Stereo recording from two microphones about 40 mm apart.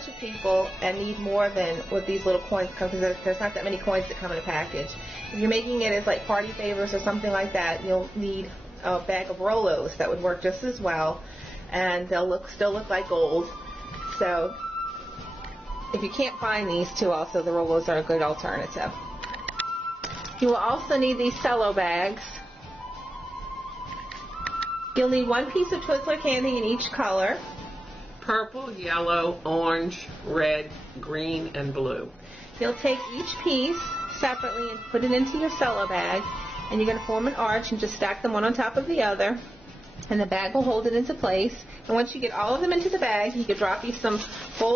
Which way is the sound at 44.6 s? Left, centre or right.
Centre.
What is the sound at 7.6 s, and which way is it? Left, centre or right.
A woman's voice, centre.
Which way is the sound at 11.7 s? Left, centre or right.
Centre.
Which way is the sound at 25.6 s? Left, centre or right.
Right.